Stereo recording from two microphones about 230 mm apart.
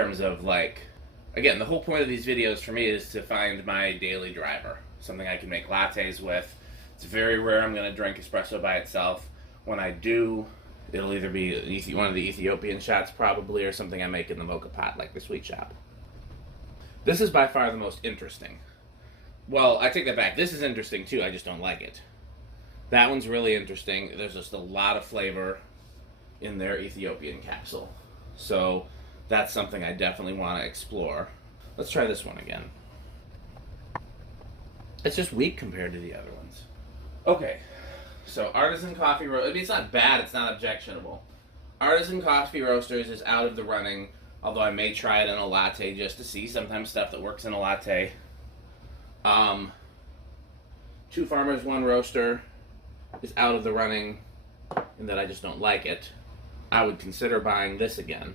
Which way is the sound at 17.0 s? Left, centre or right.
Right.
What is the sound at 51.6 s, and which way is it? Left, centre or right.
A man's voice, right.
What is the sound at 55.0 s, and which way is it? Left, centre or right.
A man's voice, right.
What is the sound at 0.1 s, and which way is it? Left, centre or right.
Speech, right.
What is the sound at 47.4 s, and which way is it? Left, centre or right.
Speech, right.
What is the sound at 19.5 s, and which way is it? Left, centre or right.
Speech, right.